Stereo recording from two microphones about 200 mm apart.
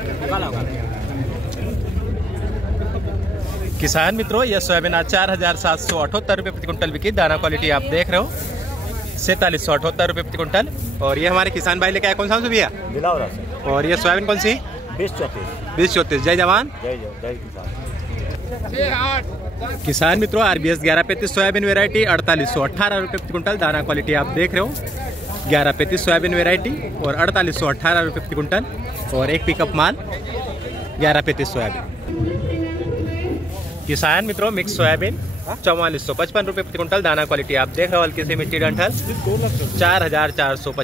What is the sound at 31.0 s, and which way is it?
Speech, centre (ahead or behind).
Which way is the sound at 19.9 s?
Centre (ahead or behind).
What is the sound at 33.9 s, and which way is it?
Speech, 5° left (ahead or behind).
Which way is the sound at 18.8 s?
30° left (ahead or behind).